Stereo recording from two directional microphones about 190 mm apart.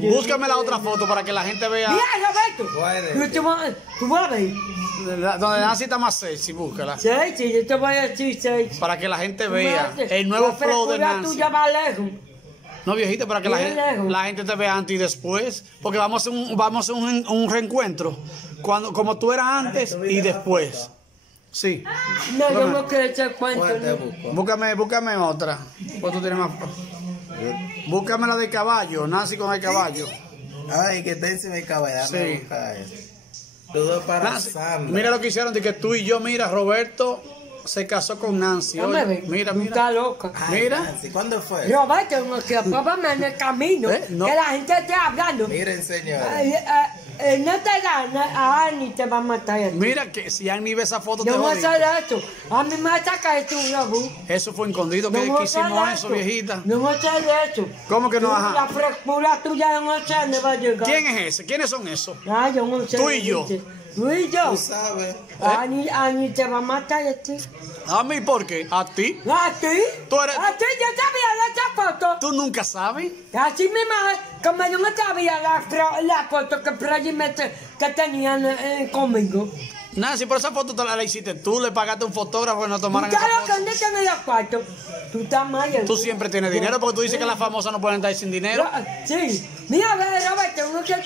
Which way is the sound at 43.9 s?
15° left (ahead or behind).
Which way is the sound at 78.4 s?
5° left (ahead or behind).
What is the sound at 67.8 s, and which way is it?
A woman's voice, centre (ahead or behind).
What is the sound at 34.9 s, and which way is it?
A man's voice, 10° left (ahead or behind).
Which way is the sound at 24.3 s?
20° left (ahead or behind).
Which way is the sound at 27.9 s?
15° left (ahead or behind).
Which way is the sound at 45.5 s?
65° left (ahead or behind).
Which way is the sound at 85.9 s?
Centre (ahead or behind).